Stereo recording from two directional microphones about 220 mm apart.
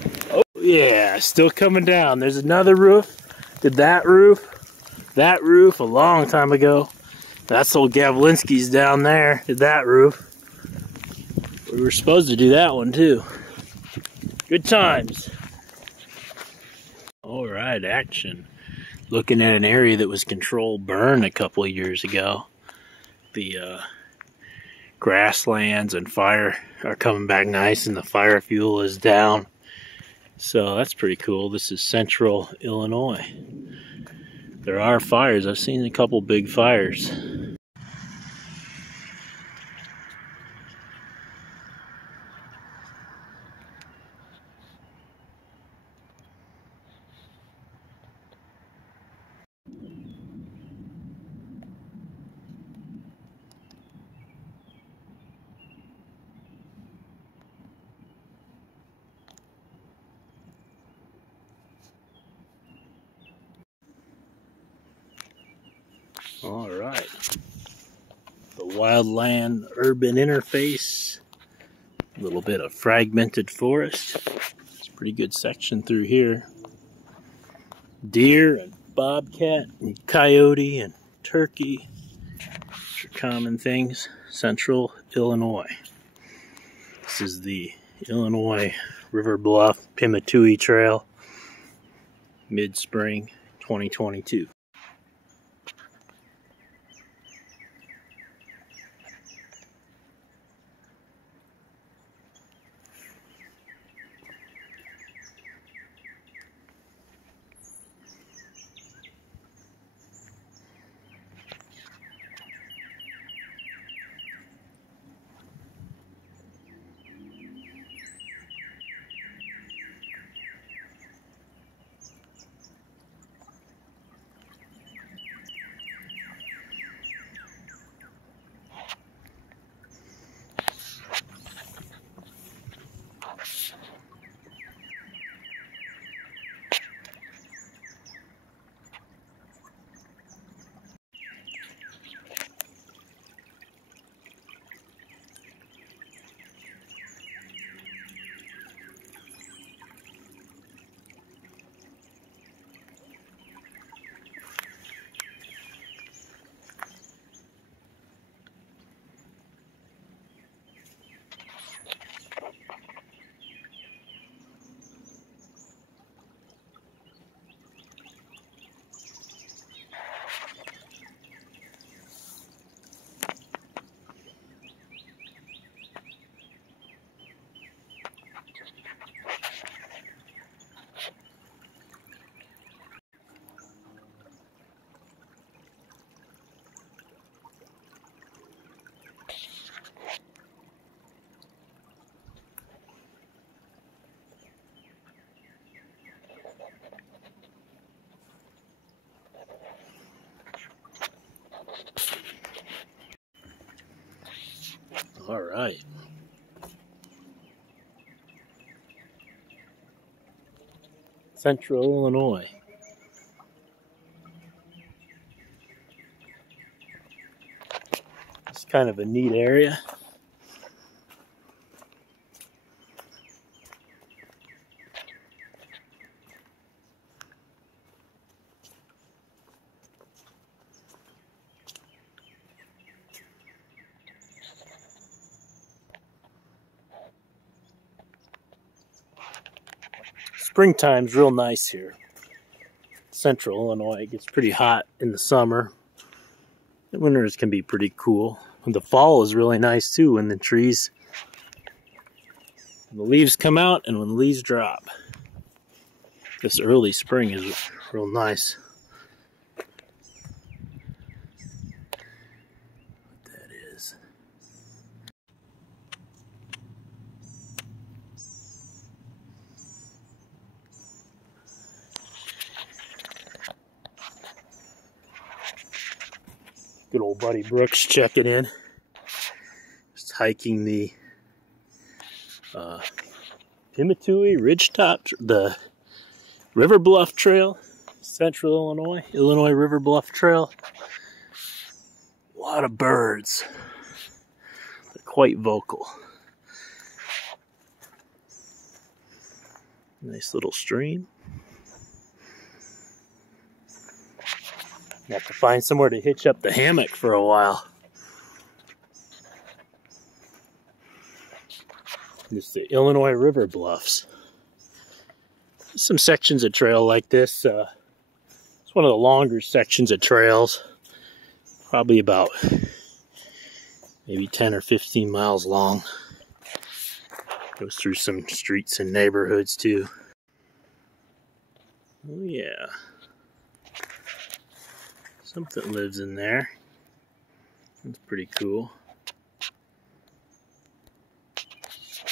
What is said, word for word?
Oh yeah, still coming down. There's another roof. Did that roof, that roof a long time ago. That's old Gavlinski's down there. Did that roof. We were supposed to do that one too. Good times. All right, action. Looking at an area that was controlled burn a couple of years ago. The uh, grasslands and fire are coming back nice, and the fire fuel is down. So that's pretty cool. This is central Illinois. There are fires. I've seen a couple big fires. All right, the wildland urban interface, a little bit of fragmented forest. It's a pretty good section through here. Deer and bobcat and coyote and turkey, which are common things. Central Illinois. This is the Illinois River Bluff Pimatui Trail, mid-spring twenty twenty-two. All right. Central Illinois. It's kind of a neat area. Springtime's real nice here. Central Illinois, it gets pretty hot in the summer. The winters can be pretty cool. And the fall is really nice too when the trees, when the leaves come out and when the leaves drop. This early spring is real nice. What that is. Good old buddy Brooks checking in. Just hiking the uh, Pimatuhi Ridgetop, the River Bluff Trail, Central Illinois, Illinois River Bluff Trail. A lot of birds. They're quite vocal. Nice little stream. You have to find somewhere to hitch up the hammock for a while. This is the Illinois River Bluffs. Some sections of trail like this. Uh, it's one of the longer sections of trails. Probably about maybe ten or fifteen miles long. Goes through some streets and neighborhoods too. Oh yeah. Something lives in there. That's pretty cool.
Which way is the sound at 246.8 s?
20° left (ahead or behind).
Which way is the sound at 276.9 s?
15° right (ahead or behind).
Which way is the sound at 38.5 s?
45° left (ahead or behind).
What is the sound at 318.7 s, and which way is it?
Speech, 25° right (ahead or behind).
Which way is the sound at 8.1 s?
5° left (ahead or behind).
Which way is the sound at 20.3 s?
5° left (ahead or behind).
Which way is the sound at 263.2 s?
5° left (ahead or behind).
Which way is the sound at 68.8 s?
40° left (ahead or behind).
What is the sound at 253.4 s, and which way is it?
Speech, 30° left (ahead or behind).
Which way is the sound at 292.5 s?
Centre (ahead or behind).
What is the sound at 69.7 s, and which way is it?
Speech, 10° left (ahead or behind).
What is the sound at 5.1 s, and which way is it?
Speech, 25° left (ahead or behind).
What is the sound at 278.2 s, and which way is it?
Speech, 20° left (ahead or behind).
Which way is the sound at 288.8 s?
45° right (ahead or behind).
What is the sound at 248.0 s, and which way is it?
Speech, 20° left (ahead or behind).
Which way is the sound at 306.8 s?
25° left (ahead or behind).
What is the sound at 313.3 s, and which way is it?
Speech, 45° right (ahead or behind).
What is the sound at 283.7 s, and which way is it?
Speech, 30° right (ahead or behind).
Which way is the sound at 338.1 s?
5° left (ahead or behind).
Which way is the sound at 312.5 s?
20° right (ahead or behind).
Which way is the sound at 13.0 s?
5° right (ahead or behind).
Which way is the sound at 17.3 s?
5° left (ahead or behind).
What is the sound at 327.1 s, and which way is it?
Speech, 5° right (ahead or behind).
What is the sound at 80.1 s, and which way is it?
Speech, 25° left (ahead or behind).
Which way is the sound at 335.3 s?
Centre (ahead or behind).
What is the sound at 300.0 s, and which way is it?
Speech, 5° right (ahead or behind).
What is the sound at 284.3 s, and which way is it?
Speech, 50° right (ahead or behind).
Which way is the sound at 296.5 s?
Centre (ahead or behind).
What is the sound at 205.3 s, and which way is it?
Speech, 20° right (ahead or behind).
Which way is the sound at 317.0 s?
50° right (ahead or behind).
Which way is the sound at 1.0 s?
45° left (ahead or behind).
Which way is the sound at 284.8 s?
30° right (ahead or behind).